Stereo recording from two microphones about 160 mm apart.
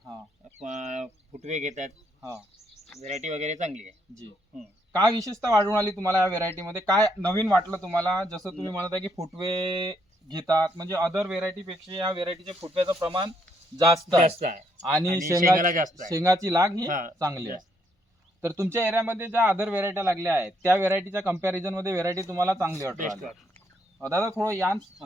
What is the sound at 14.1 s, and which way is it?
Speech, 40° right (ahead or behind).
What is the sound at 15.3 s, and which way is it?
A man's voice, 60° right (ahead or behind).